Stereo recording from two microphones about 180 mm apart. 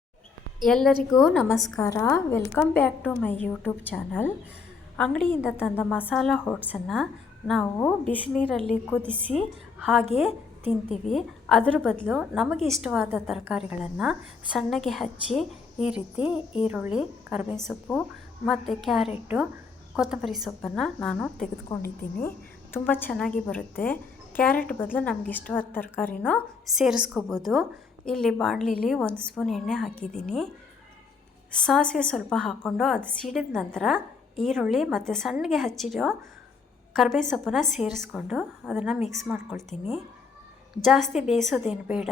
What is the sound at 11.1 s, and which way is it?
A woman's voice, centre (ahead or behind).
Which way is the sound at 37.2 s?
Centre (ahead or behind).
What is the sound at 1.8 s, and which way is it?
A woman's voice, 15° left (ahead or behind).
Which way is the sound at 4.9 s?
5° left (ahead or behind).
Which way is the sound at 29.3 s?
Centre (ahead or behind).